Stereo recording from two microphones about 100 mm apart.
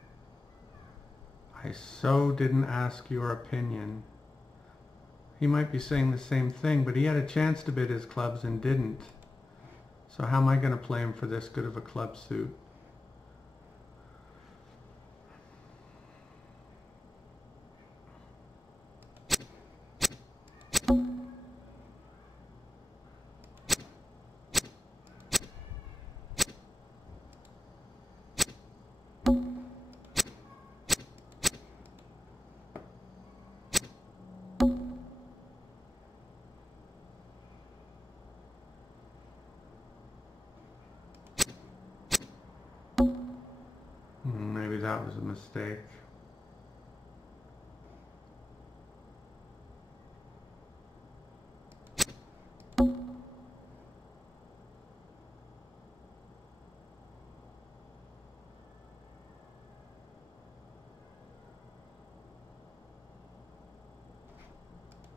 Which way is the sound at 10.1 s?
5° left (ahead or behind).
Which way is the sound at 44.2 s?
Centre (ahead or behind).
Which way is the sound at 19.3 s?
Centre (ahead or behind).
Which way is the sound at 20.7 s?
Centre (ahead or behind).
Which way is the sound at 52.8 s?
Centre (ahead or behind).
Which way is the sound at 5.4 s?
Centre (ahead or behind).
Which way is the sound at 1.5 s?
5° left (ahead or behind).